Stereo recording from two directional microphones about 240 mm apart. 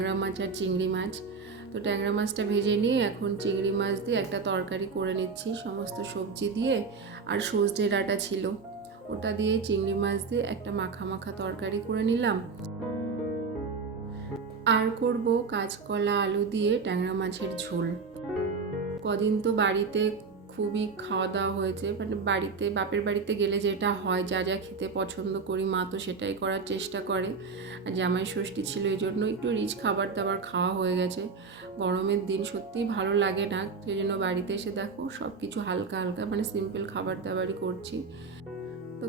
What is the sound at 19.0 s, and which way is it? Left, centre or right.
A woman's voice, right.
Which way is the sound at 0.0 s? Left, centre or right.
Right.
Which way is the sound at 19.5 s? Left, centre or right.
Right.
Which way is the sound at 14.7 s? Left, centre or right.
Right.